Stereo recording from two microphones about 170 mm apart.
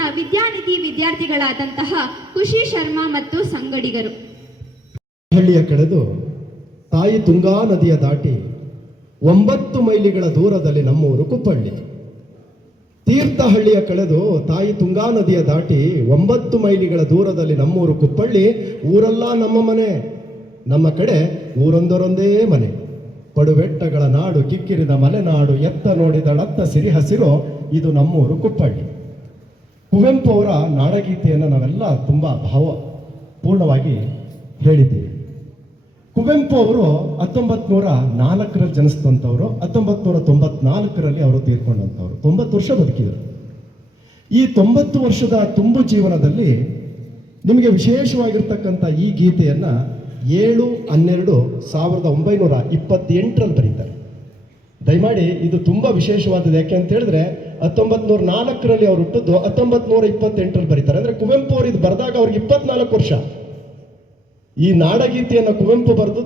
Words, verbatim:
ವಿದ್ಯಾನಿಧಿ ವಿದ್ಯಾರ್ಥಿಗಳಾದಂತಹ ಖುಷಿ ಶರ್ಮಾ ಮತ್ತು ಸಂಗಡಿಗರು. ಹಳ್ಳಿಯ ಕಳೆದು ತಾಯಿ ತುಂಗಾ ನದಿಯ ದಾಟಿ ಒಂಬತ್ತು ಮೈಲಿಗಳ ದೂರದಲ್ಲಿ ನಮ್ಮೂರು ಕುಪ್ಪಳ್ಳಿ. ತೀರ್ಥಹಳ್ಳಿಯ ಕಳೆದು ತಾಯಿ ತುಂಗಾ ನದಿಯ ದಾಟಿ ಒಂಬತ್ತು ಮೈಲಿಗಳ ದೂರದಲ್ಲಿ ನಮ್ಮೂರು ಕುಪ್ಪಳ್ಳಿ. ಊರೆಲ್ಲ ನಮ್ಮ ಮನೆ, ನಮ್ಮ ಕಡೆ ಊರೊಂದರೊಂದೇ ಮನೆ. ಪಡುಬೆಟ್ಟಗಳ ನಾಡು, ಕಿಕ್ಕಿರಿದ ಮಲೆನಾಡು, ಎತ್ತ ನೋಡಿದಳತ್ತ ಸಿರಿ ಹಸಿರು, ಇದು ನಮ್ಮೂರು ಕುಪ್ಪಳ್ಳಿ. ಕುವೆಂಪು ಅವರ ನಾಡಗೀತೆಯನ್ನು ನಾವೆಲ್ಲ ತುಂಬ ಭಾವಪೂರ್ಣವಾಗಿ ಹೇಳಿದ್ದೀವಿ. ಕುವೆಂಪು ಅವರು ಹತ್ತೊಂಬತ್ತು ನೂರ ನಾಲ್ಕರಲ್ಲಿ ಜನಿಸಿದಂಥವ್ರು. ಹತ್ತೊಂಬತ್ತು ನೂರ ತೊಂಬತ್ನಾಲ್ಕರಲ್ಲಿ ಅವರು ತೀರ್ಕೊಂಡಂಥವ್ರು. ತೊಂಬತ್ತು ವರ್ಷ ಬದುಕಿದರು. ಈ ತೊಂಬತ್ತು ವರ್ಷದ ತುಂಬು ಜೀವನದಲ್ಲಿ ನಿಮಗೆ ವಿಶೇಷವಾಗಿರ್ತಕ್ಕಂಥ ಈ ಗೀತೆಯನ್ನು ಏಳು ಹನ್ನೆರಡು ಸಾವಿರದ ಒಂಬೈನೂರ ಇಪ್ಪತ್ತೆಂಟರಲ್ಲಿ ಬರೀತಾರೆ. ದಯಮಾಡಿ ಇದು ತುಂಬ ವಿಶೇಷವಾದದ್ದು. ಯಾಕೆ ಅಂತ ಹೇಳಿದ್ರೆ ಹತ್ತೊಂಬತ್ತು ನೂರ ನಾಲ್ಕರಲ್ಲಿ ಅವ್ರು ಹುಟ್ಟಿದ್ದು ಹತ್ತೊಂಬತ್ತು ನೂರ ಇಪ್ಪತ್ತೆಂಟರಲ್ಲಿ ಬರೀತಾರೆ. ಅಂದರೆ ಕುವೆಂಪು ಅವರು ಇದು ಬರೆದಾಗ ಅವ್ರಿಗೆ ಇಪ್ಪತ್ನಾಲ್ಕು ವರ್ಷ. ಈ ನಾಡಗೀತೆಯನ್ನು ಕುವೆಂಪು ಬರೆದು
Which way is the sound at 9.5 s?
25° right (ahead or behind).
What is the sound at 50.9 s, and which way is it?
A man's voice, 40° right (ahead or behind).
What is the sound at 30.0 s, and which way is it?
A man's voice, 25° right (ahead or behind).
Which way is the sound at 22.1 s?
25° right (ahead or behind).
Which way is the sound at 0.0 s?
20° right (ahead or behind).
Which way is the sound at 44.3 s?
20° right (ahead or behind).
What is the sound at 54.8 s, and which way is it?
Speech, 60° right (ahead or behind).